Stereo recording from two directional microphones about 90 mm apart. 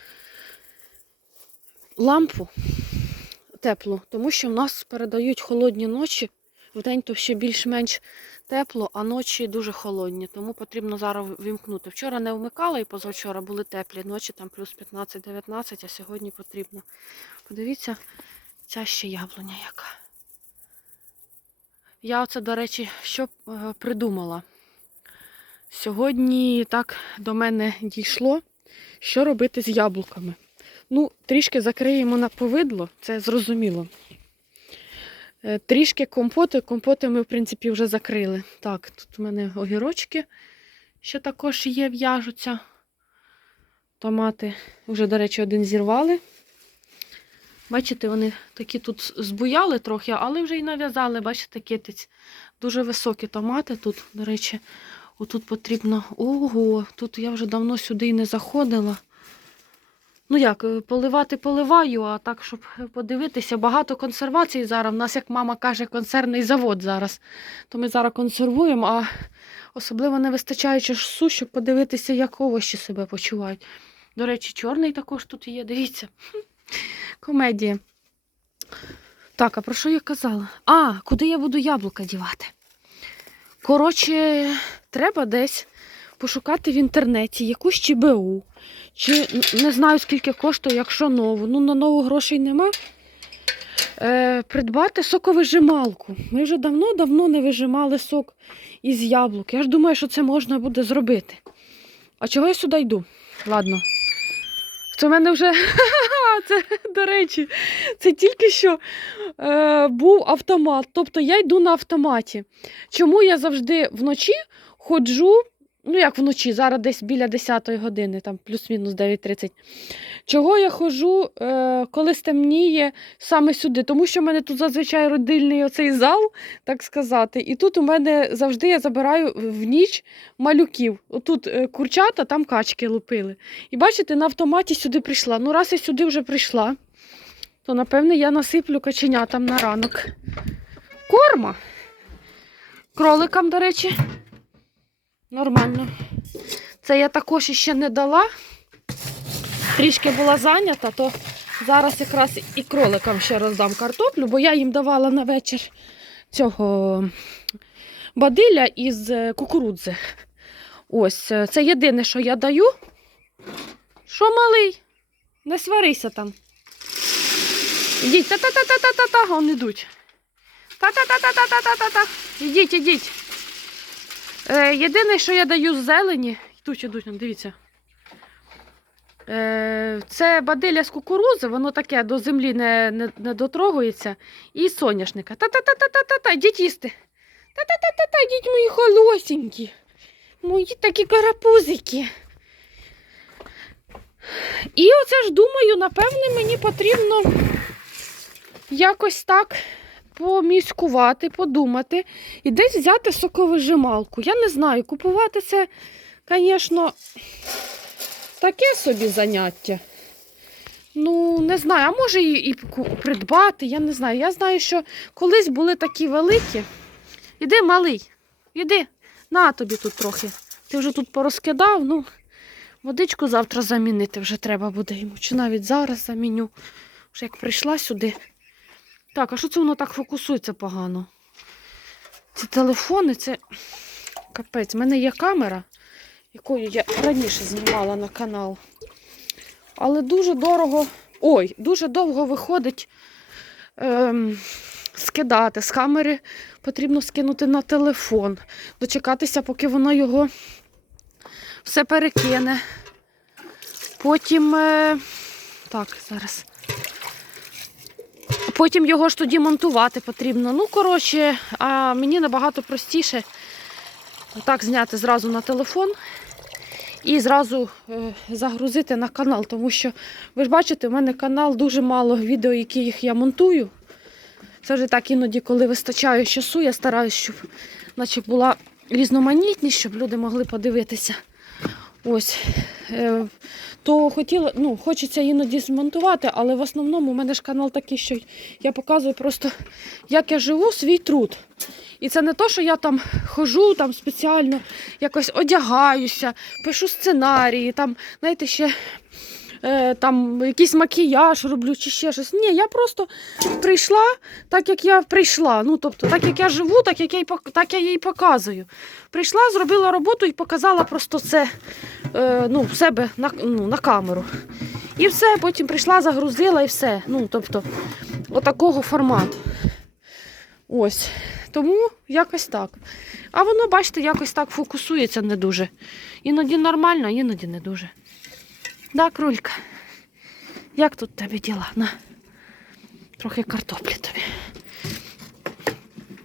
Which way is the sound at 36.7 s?
60° right (ahead or behind).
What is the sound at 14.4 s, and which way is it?
Speech, 15° left (ahead or behind).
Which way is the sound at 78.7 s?
35° right (ahead or behind).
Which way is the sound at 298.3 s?
60° right (ahead or behind).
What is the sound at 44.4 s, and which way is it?
Speech, 10° right (ahead or behind).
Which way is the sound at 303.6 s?
25° right (ahead or behind).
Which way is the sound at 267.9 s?
85° right.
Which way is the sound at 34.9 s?
80° right.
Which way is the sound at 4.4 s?
50° right (ahead or behind).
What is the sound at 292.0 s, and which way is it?
Speech, 45° right (ahead or behind).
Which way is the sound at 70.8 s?
80° right.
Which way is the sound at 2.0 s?
90° right.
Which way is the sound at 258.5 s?
25° right (ahead or behind).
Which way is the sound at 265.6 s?
15° right (ahead or behind).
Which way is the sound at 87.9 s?
90° right.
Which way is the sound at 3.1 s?
45° right (ahead or behind).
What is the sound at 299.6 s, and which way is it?
Speech, 90° right.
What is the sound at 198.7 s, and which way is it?
Speech, 55° right (ahead or behind).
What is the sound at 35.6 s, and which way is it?
Speech, 40° right (ahead or behind).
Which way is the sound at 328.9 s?
25° right (ahead or behind).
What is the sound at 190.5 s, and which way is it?
Speech, 55° right (ahead or behind).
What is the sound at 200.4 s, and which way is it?
Speech, 40° right (ahead or behind).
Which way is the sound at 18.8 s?
20° right (ahead or behind).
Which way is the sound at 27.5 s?
40° right (ahead or behind).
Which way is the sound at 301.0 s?
90° right.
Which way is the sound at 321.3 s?
30° right (ahead or behind).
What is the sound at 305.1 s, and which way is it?
Speech, 30° right (ahead or behind).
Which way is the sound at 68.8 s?
50° right (ahead or behind).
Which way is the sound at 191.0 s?
90° right.